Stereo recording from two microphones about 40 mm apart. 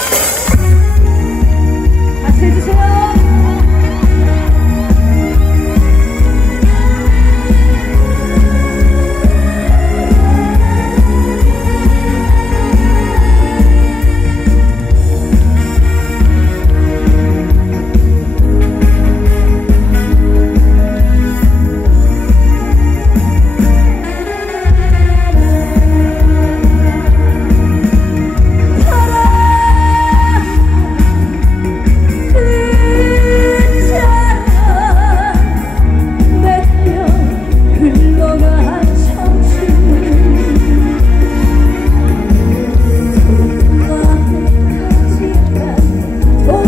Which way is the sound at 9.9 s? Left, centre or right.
Centre.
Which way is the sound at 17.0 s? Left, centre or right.
Left.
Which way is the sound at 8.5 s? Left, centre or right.
Centre.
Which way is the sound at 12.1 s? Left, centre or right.
Centre.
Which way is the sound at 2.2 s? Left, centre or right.
Left.